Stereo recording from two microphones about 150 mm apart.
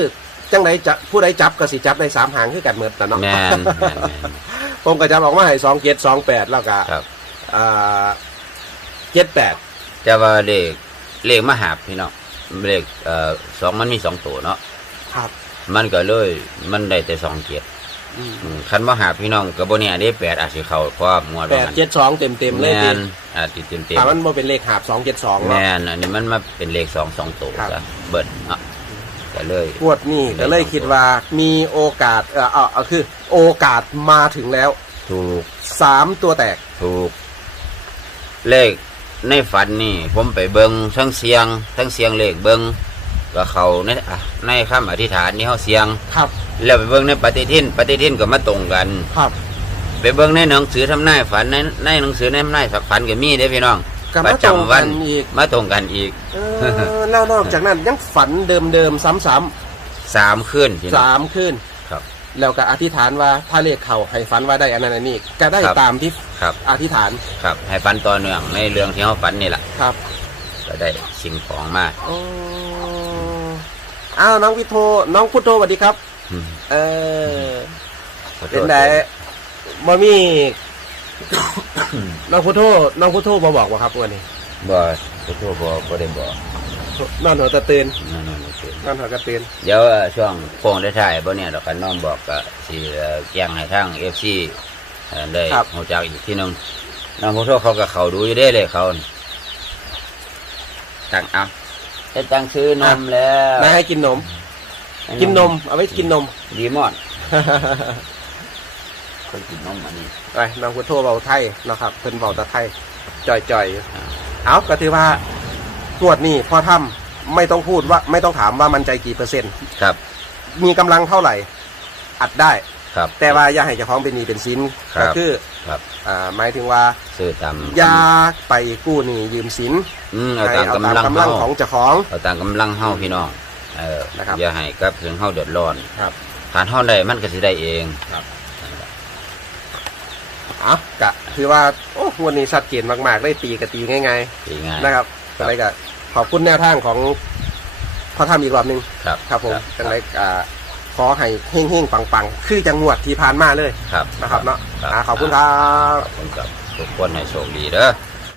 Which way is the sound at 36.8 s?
Centre (ahead or behind).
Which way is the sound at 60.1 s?
Centre (ahead or behind).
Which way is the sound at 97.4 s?
10° right (ahead or behind).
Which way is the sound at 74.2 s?
20° right (ahead or behind).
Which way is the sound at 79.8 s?
55° right (ahead or behind).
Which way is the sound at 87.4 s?
45° right (ahead or behind).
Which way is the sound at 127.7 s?
25° right (ahead or behind).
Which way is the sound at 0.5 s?
30° right (ahead or behind).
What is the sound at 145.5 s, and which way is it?
Speech, 25° right (ahead or behind).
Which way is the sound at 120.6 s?
25° right (ahead or behind).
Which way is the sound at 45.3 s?
5° left (ahead or behind).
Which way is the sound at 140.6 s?
35° right (ahead or behind).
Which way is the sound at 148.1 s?
25° right (ahead or behind).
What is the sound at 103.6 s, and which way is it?
Speech, 45° right (ahead or behind).